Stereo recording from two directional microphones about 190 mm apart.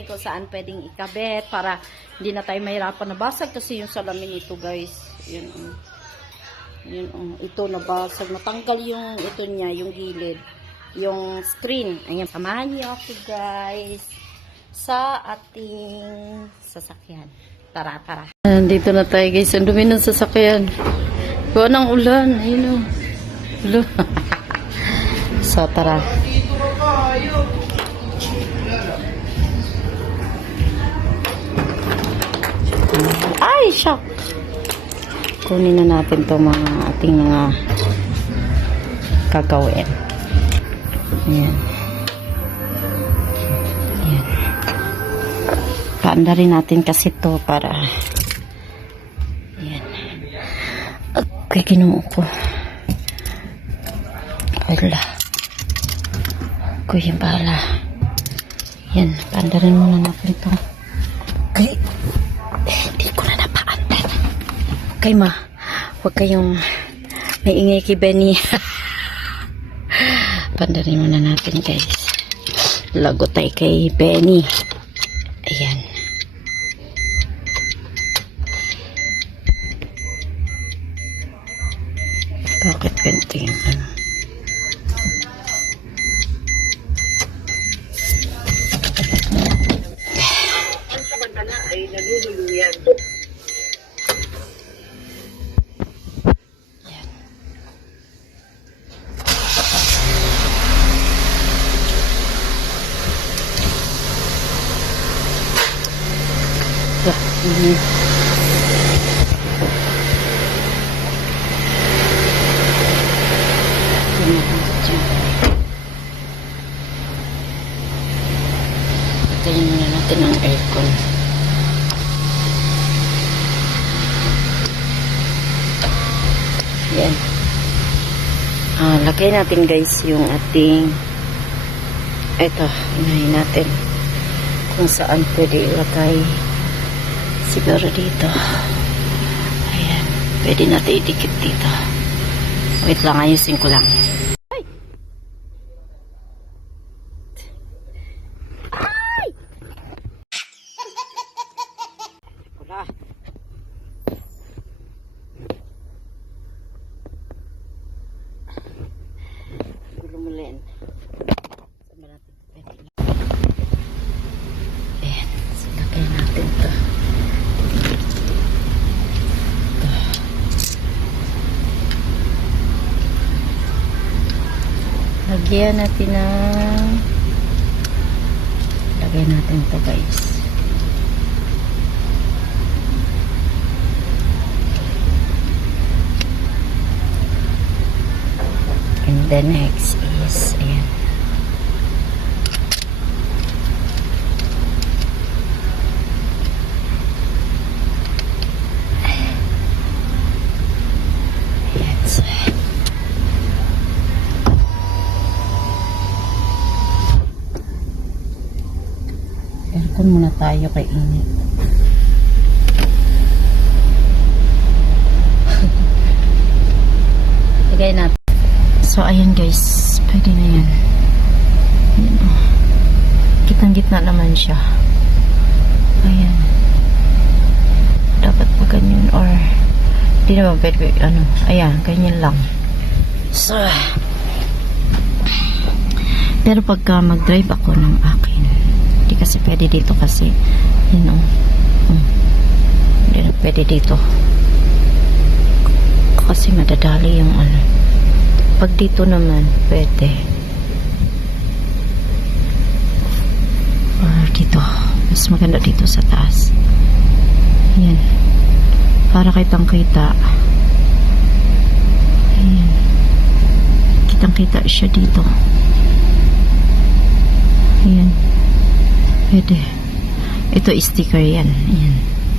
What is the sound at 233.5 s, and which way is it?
Speech, 25° right (ahead or behind).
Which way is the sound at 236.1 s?
Centre (ahead or behind).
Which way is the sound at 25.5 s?
15° right (ahead or behind).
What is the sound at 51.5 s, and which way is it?
A woman's voice, 10° left (ahead or behind).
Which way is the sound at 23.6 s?
Centre (ahead or behind).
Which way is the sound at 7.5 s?
15° left (ahead or behind).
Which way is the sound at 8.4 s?
30° left (ahead or behind).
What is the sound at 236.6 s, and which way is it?
Speech, 10° right (ahead or behind).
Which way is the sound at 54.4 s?
15° left (ahead or behind).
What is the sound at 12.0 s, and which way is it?
A woman's voice, 15° right (ahead or behind).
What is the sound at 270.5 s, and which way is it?
Speech, centre (ahead or behind).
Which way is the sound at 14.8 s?
Centre (ahead or behind).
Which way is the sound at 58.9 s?
Centre (ahead or behind).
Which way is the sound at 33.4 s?
10° right (ahead or behind).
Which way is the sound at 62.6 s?
20° right (ahead or behind).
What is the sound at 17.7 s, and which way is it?
A woman's voice, 5° right (ahead or behind).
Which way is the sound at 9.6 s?
10° left (ahead or behind).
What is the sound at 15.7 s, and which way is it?
A woman's voice, 15° right (ahead or behind).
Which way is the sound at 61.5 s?
20° right (ahead or behind).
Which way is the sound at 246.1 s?
Centre (ahead or behind).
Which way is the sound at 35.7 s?
10° right (ahead or behind).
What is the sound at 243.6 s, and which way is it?
Speech, centre (ahead or behind).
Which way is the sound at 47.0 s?
10° right (ahead or behind).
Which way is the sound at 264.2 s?
Centre (ahead or behind).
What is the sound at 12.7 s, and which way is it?
A woman's voice, 10° right (ahead or behind).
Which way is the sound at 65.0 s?
15° right (ahead or behind).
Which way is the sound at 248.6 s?
10° right (ahead or behind).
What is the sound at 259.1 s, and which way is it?
Speech, 5° left (ahead or behind).